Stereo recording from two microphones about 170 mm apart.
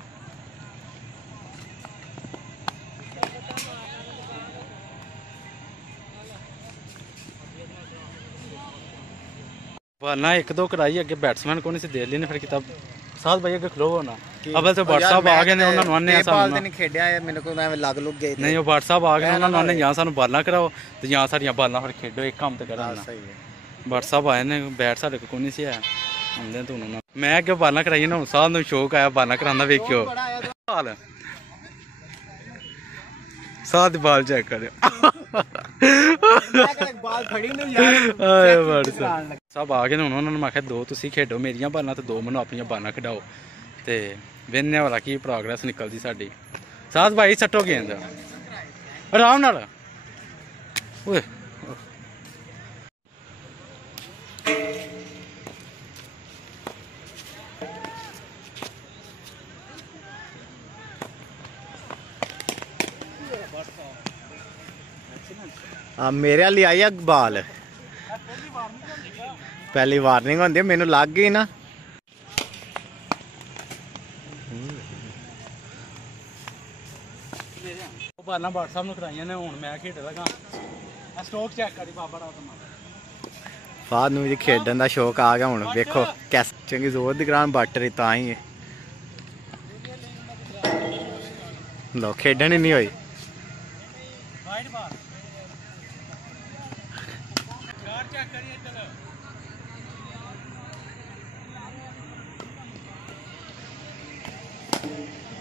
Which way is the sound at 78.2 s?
10° left (ahead or behind).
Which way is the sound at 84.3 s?
15° left (ahead or behind).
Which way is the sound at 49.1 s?
10° left (ahead or behind).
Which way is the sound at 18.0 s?
20° left (ahead or behind).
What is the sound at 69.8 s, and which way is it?
A man's voice, centre (ahead or behind).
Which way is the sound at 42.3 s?
5° left (ahead or behind).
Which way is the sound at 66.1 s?
15° right (ahead or behind).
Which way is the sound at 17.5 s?
35° left (ahead or behind).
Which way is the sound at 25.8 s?
55° left (ahead or behind).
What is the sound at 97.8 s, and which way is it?
Vehicle, 75° left (ahead or behind).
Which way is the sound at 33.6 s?
15° left (ahead or behind).